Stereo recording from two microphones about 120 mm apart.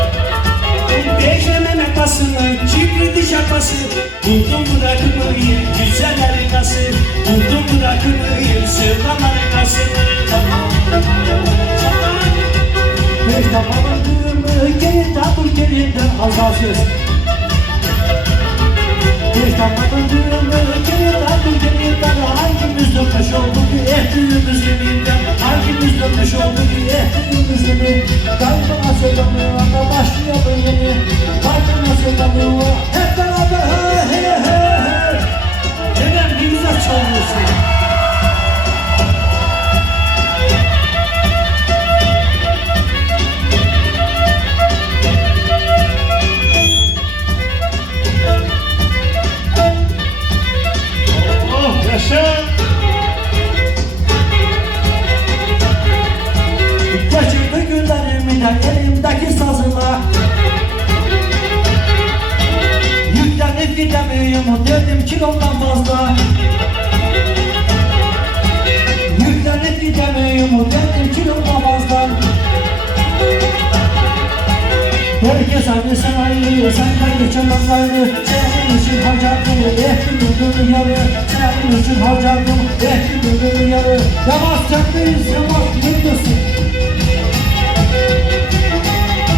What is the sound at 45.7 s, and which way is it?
Music, 20° left (ahead or behind).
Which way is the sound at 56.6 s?
25° left (ahead or behind).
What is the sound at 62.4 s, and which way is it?
Music, 5° left (ahead or behind).